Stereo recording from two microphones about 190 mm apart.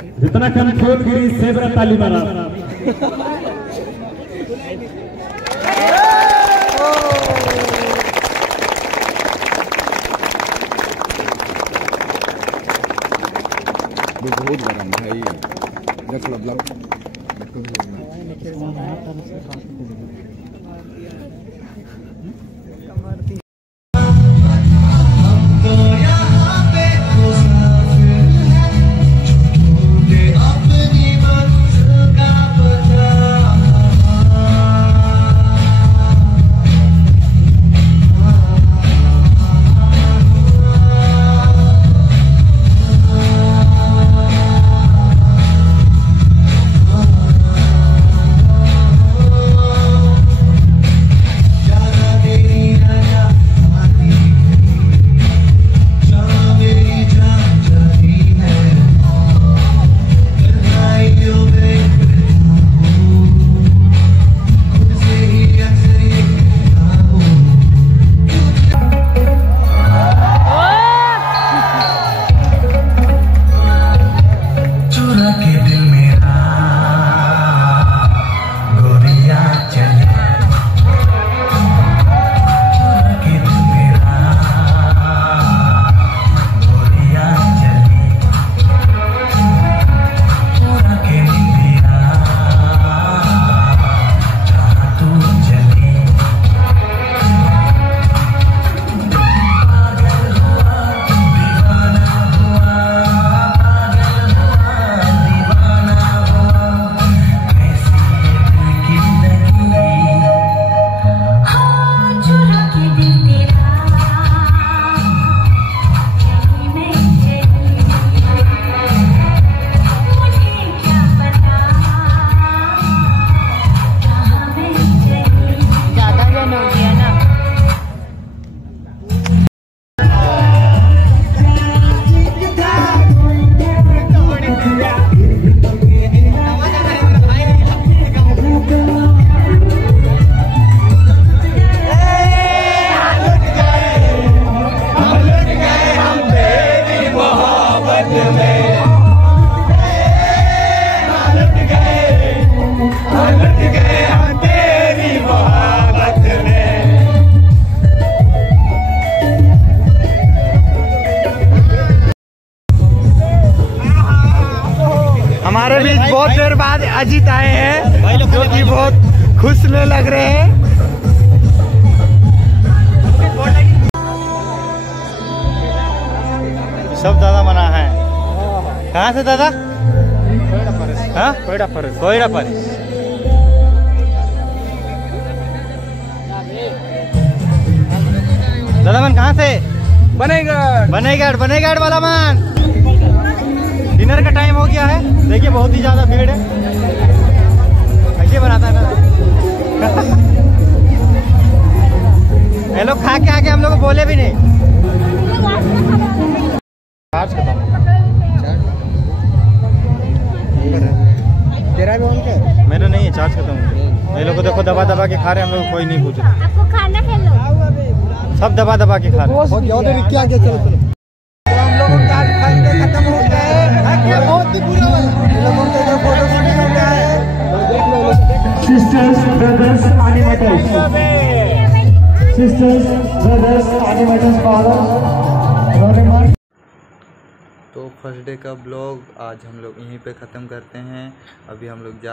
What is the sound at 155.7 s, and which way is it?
Music, 55° right (ahead or behind).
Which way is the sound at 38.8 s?
65° right (ahead or behind).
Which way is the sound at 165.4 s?
10° left (ahead or behind).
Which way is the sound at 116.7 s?
65° right (ahead or behind).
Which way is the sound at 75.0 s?
65° right (ahead or behind).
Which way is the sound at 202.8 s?
5° right (ahead or behind).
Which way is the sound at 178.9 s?
Centre (ahead or behind).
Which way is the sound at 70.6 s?
5° left (ahead or behind).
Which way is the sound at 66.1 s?
65° right (ahead or behind).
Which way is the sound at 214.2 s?
5° right (ahead or behind).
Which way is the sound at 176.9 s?
Centre (ahead or behind).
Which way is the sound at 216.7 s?
5° right (ahead or behind).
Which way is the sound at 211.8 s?
50° right (ahead or behind).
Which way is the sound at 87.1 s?
70° right (ahead or behind).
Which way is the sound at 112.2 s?
65° right (ahead or behind).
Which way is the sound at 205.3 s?
10° left (ahead or behind).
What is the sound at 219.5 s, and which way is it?
Speech, 25° left (ahead or behind).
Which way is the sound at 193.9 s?
5° right (ahead or behind).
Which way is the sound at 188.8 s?
5° right (ahead or behind).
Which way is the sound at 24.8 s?
65° right (ahead or behind).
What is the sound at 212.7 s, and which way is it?
Vehicle, 5° right (ahead or behind).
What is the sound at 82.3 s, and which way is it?
Music, 65° right (ahead or behind).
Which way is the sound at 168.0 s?
35° left (ahead or behind).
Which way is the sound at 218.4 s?
5° right (ahead or behind).